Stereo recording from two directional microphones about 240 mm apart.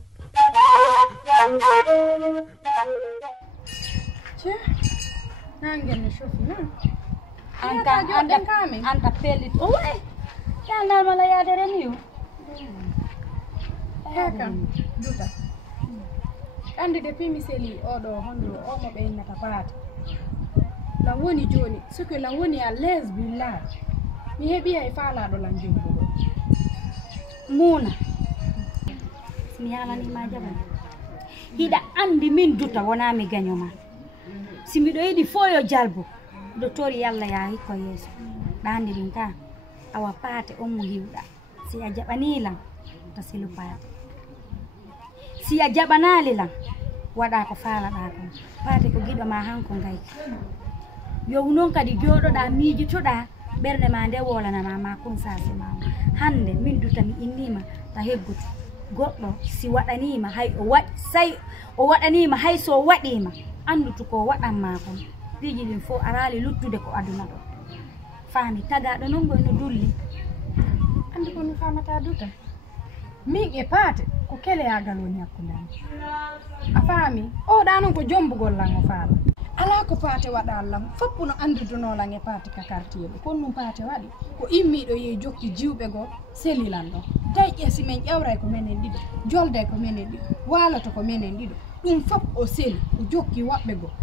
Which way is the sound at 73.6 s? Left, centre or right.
Centre.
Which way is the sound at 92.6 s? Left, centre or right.
Centre.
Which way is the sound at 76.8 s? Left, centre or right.
Centre.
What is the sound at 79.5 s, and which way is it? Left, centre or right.
A woman's voice, left.